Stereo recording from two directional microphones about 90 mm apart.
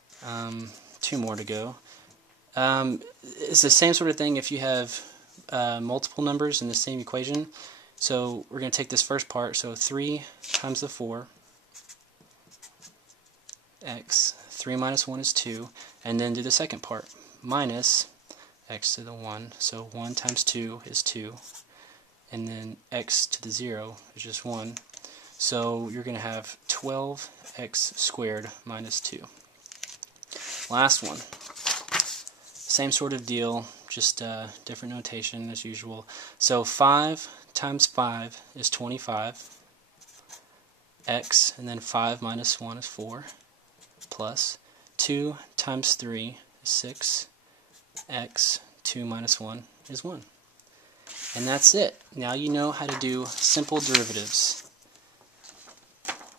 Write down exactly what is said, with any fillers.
Um, two more to go. Um, it's the same sort of thing if you have uh, multiple numbers in the same equation. So we're going to take this first part, so three times the four, x, three minus one is two, and then do the second part, minus x to the one, so one times two is two, and then x to the zero is just one. So you're going to have twelve x squared minus two. Last one. Same sort of deal, just uh, different notation as usual. So five times five is twenty-five. X, and then five minus one is four. Plus two times three is six. X, two minus one is one. And that's it. Now you know how to do simple derivatives.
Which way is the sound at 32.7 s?
25° right (ahead or behind).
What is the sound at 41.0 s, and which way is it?
Speech, 40° right (ahead or behind).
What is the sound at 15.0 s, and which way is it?
Speech, 30° right (ahead or behind).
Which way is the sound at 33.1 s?
40° right (ahead or behind).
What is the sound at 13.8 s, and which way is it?
Speech, 40° right (ahead or behind).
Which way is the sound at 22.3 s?
35° right (ahead or behind).